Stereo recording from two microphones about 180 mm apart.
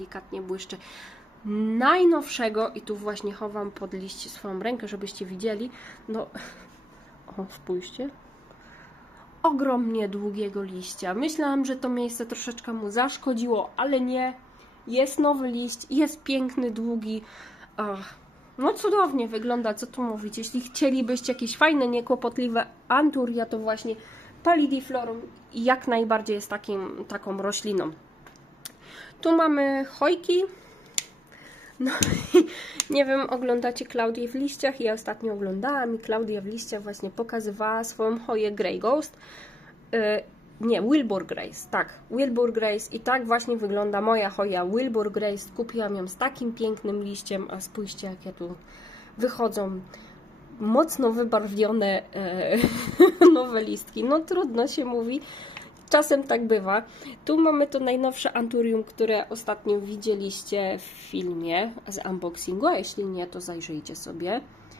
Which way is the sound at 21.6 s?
5° left (ahead or behind).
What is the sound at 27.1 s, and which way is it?
Speech, 10° left (ahead or behind).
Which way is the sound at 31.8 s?
10° left (ahead or behind).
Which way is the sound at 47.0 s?
35° left (ahead or behind).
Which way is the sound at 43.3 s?
15° left (ahead or behind).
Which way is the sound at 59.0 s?
30° left (ahead or behind).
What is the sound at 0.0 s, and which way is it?
A woman's voice, centre (ahead or behind).